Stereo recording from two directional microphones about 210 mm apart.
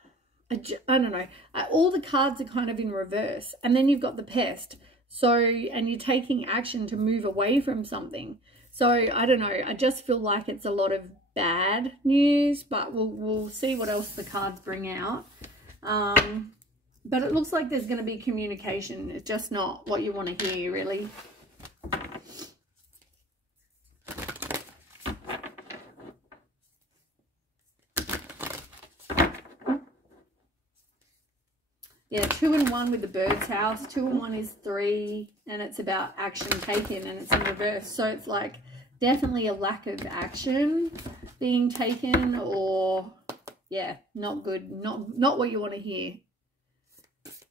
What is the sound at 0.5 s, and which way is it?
A woman's voice, 30° right (ahead or behind).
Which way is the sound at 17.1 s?
15° right (ahead or behind).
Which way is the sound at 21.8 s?
20° right (ahead or behind).